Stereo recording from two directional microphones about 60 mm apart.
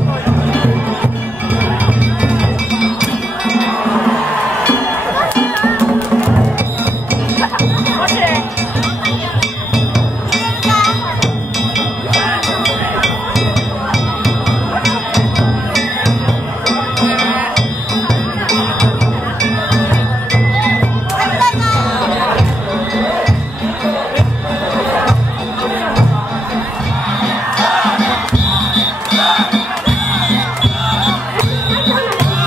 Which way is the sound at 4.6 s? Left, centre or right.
Left.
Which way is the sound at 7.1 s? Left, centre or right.
Right.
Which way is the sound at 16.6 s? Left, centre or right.
Centre.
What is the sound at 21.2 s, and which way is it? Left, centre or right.
Music, centre.